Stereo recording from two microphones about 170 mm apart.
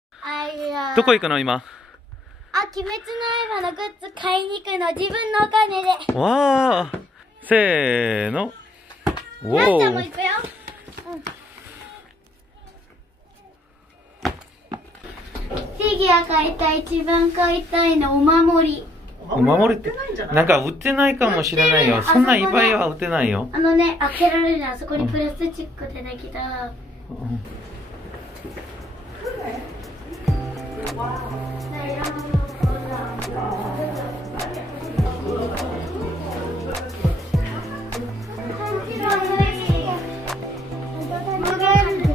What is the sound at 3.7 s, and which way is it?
Child singing, 30° right (ahead or behind).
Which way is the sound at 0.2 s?
Centre (ahead or behind).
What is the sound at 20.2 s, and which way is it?
Speech, 15° right (ahead or behind).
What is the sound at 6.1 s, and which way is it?
Speech, 5° right (ahead or behind).